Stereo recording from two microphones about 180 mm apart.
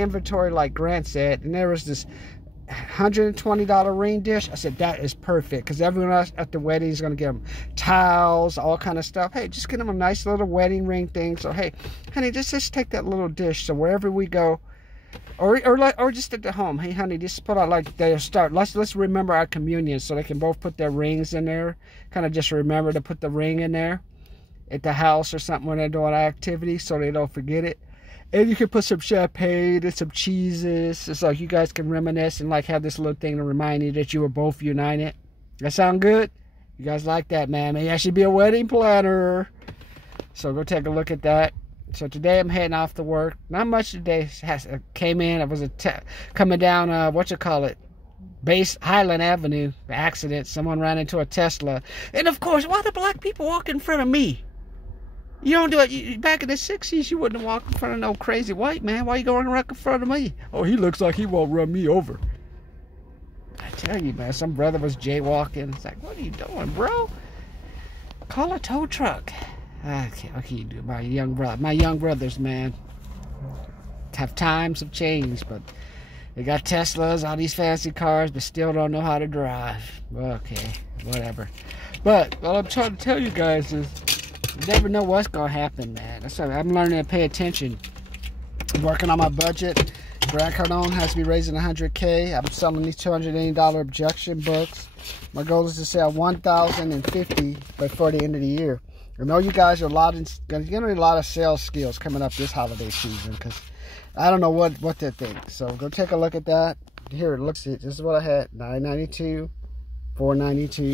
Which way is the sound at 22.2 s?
Centre (ahead or behind).